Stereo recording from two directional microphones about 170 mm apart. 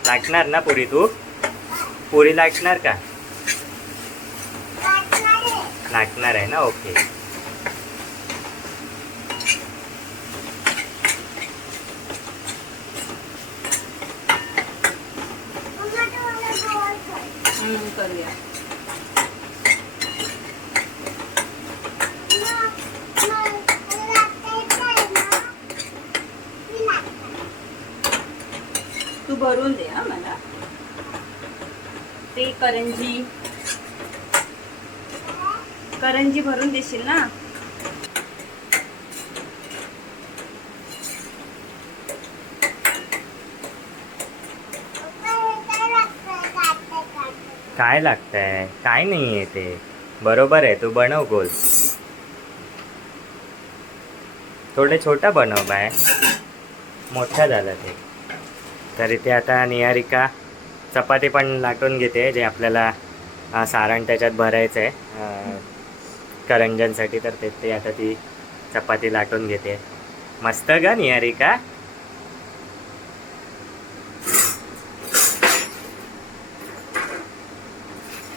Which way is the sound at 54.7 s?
20° right (ahead or behind).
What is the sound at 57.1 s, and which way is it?
Speech, 20° right (ahead or behind).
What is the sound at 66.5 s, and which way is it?
Speech, 5° right (ahead or behind).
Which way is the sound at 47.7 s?
20° right (ahead or behind).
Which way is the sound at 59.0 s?
5° left (ahead or behind).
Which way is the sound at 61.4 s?
15° right (ahead or behind).